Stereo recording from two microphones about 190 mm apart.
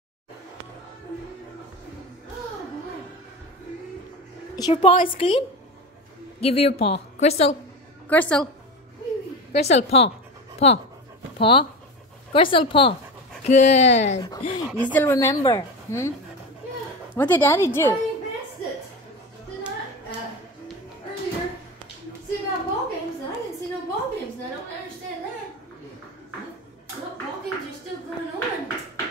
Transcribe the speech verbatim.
Is your paw is clean? Give me your paw. Crystal. Crystal. Crystal, paw. Paw. Paw. Crystal, paw. Good. You still remember? Hmm? What did Daddy do? I missed it. Did I? Uh, earlier. See about ball games, and I didn't see no ball games, and I don't understand that. No, ball games are still going on.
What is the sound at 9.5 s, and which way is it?
Speech, 35° left (ahead or behind).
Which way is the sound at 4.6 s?
25° left (ahead or behind).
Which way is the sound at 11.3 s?
25° left (ahead or behind).